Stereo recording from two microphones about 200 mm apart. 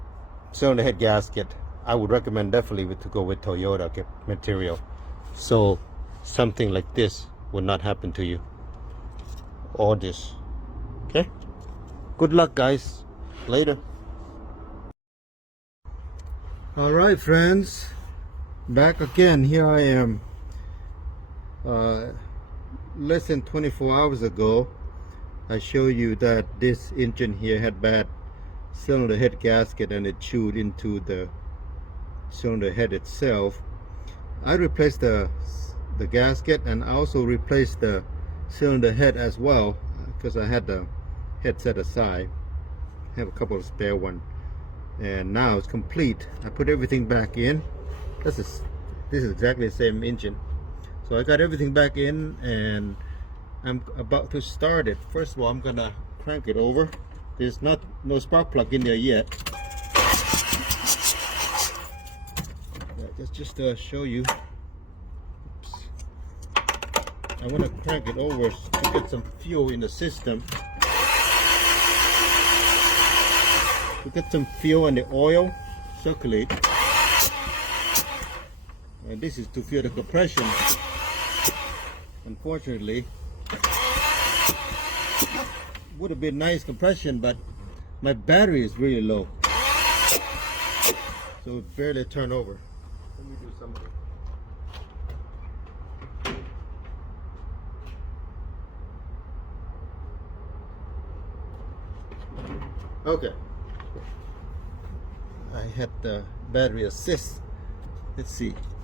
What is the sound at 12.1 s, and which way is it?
Speech, 10° left (ahead or behind).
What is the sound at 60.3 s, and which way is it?
Engine, 20° left (ahead or behind).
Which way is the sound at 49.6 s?
55° left (ahead or behind).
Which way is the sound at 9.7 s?
Centre (ahead or behind).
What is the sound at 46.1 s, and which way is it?
Speech, 50° left (ahead or behind).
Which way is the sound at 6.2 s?
5° left (ahead or behind).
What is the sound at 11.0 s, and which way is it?
Vehicle, 10° left (ahead or behind).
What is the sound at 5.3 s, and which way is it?
Speech, 15° left (ahead or behind).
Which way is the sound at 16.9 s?
55° left (ahead or behind).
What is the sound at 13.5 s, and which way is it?
Speech, 20° right (ahead or behind).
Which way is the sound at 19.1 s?
55° left (ahead or behind).